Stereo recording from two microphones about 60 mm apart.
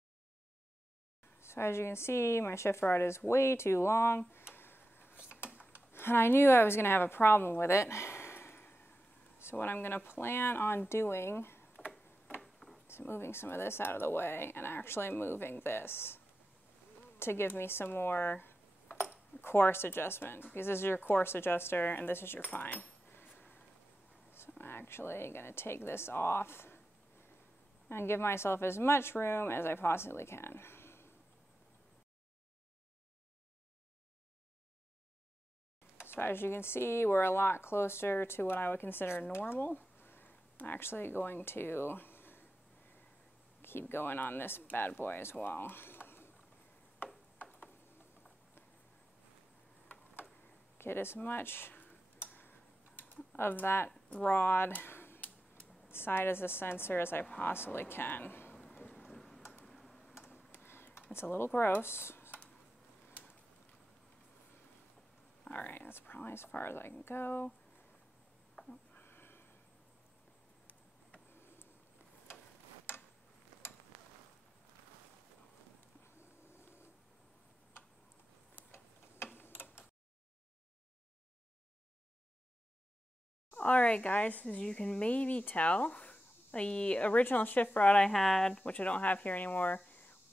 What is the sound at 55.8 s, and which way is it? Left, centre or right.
A woman's voice, left.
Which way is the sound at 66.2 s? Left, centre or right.
Left.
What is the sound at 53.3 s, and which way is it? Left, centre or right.
A woman's voice, left.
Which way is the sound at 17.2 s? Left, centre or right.
Left.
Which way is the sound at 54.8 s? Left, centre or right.
Left.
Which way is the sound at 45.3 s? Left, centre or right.
Left.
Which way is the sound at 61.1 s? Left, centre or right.
Left.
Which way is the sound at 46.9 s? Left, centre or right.
Left.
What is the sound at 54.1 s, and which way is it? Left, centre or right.
A woman's voice, left.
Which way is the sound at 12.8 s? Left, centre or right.
Left.